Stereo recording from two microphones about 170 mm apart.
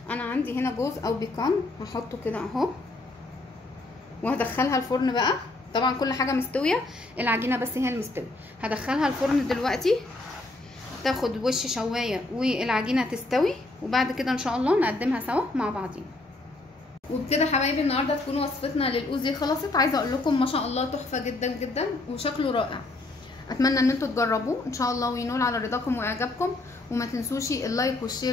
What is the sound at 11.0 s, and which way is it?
A woman's voice, centre (ahead or behind).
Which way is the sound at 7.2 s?
10° right (ahead or behind).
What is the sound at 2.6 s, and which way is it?
A woman's voice, centre (ahead or behind).